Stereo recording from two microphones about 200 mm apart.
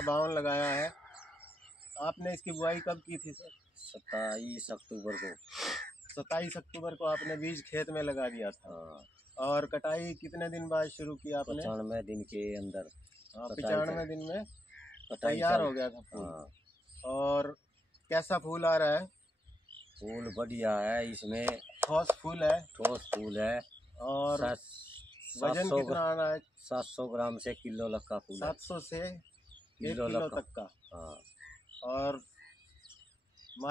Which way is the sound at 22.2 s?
5° left (ahead or behind).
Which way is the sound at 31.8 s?
10° left (ahead or behind).